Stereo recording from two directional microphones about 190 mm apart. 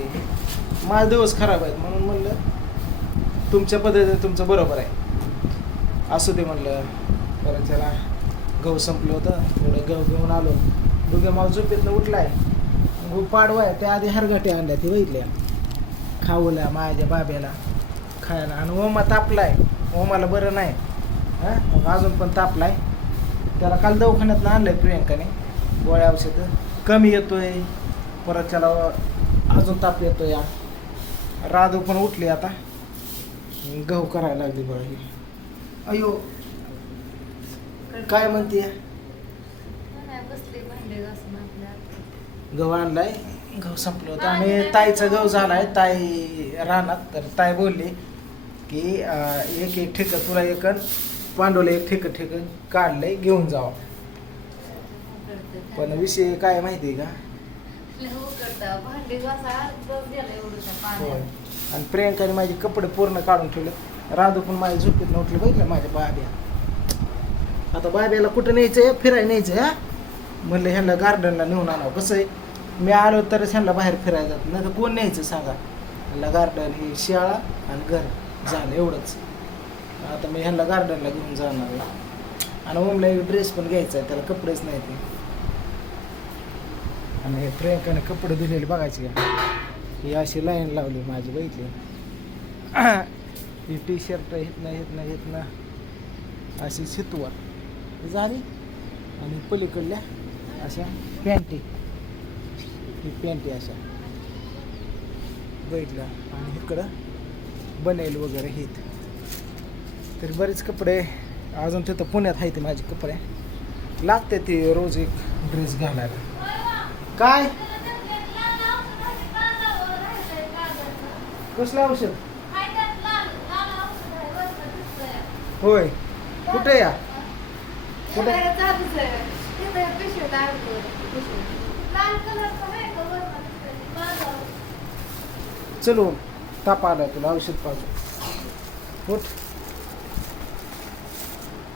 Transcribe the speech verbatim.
माझे दिवस खराब आहेत म्हणून म्हणलं तुमच्या पद्धतीने तुमचं बरोबर आहे असू दे म्हणलं. परत त्याला गहू संपलं होतं, थोडं गहू घेऊन आलो. डुग्या माव झोपेतनं उठलाय, गहू पाडवाय त्याआधी हरगटे आणल्या ते बघितल्या खाऊला माझ्या बाब्याला खायला. आणि ओमा तापलाय, ओमाला बरं नाही हां, मग अजून पण तापलाय. त्याला काल दवाखान्यातनं आणलं आहे प्रियंकाने गोळ्या औषधं, कमी येतोय, परत त्याला अजून ताप येतो. या राधू पण उठली आता, गहू करायला लागली बरं. ही अयो काय म्हणते, गहू आणलाय, गहू संपलं होतं. आणि ताईचा गहू झालाय ताई रानात. तर ताई बोलली की एक एक ठेकं तुला एक पांडवला एक ठेकं ठेकं काढलंय घेऊन जावं. पण विषय काय माहिती आहे का, आणि प्रियंकाने माझे कपडे पूर्ण काढून ठेवले. राधू पण माझ्या झोपेत नव्हते बघितलं माझ्या बाब्या. आता बाब्याला कुठं न्यायचंय, फिरायला न्यायचंय हा, म्हणलं ह्यांना गार्डनला नेऊन आणावं. कसं आहे मी आलो तरच ह्यांना बाहेर फिरायला जात नाही तर कोण न्यायचं सांगा. ह्यांना गार्डन ही शाळा आणि घर झालं एवढंच. आता मी ह्यांना गार्डनला घेऊन जाणार आहे. आणि ओमला एक ड्रेस पण घ्यायचा आहे, त्याला कपडेच नाही ते. आणि प्रियंकाने कपडे दिलेले बघायचे का, ही अशी लाईन लावली माझी बघितली. ही टी शर्ट येत नाही येत नाही येत ना अशी शितवर झाली. आणि पलीकडल्या अशा पॅन्टी, ही पॅन्टी अशा बघितलं. आणि इकडं बनेल वगैरे आहेत. तरी बरेच कपडे अजून तिथं पुण्यात आहेत माझे कपडे, लागते ते रोज एक ड्रेस घालायला. काय कसलं औषध होय, कुठे या कुठे चलो ताप आलाय तुला औषध पाहिजे. उठ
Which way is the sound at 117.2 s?
5° right (ahead or behind).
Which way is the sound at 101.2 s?
5° right (ahead or behind).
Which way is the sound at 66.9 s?
5° left (ahead or behind).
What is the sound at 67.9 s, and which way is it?
A woman's voice, 5° left (ahead or behind).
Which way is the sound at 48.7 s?
5° left (ahead or behind).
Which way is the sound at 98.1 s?
30° right (ahead or behind).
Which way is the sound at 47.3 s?
5° left (ahead or behind).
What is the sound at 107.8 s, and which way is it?
Speech, 10° right (ahead or behind).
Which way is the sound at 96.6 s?
20° right (ahead or behind).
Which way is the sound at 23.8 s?
5° left (ahead or behind).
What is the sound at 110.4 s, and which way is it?
Speech, 15° left (ahead or behind).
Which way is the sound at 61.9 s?
15° left (ahead or behind).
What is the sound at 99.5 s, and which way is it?
Speech, 25° right (ahead or behind).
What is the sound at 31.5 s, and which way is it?
A woman's voice, 5° left (ahead or behind).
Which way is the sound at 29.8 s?
20° right (ahead or behind).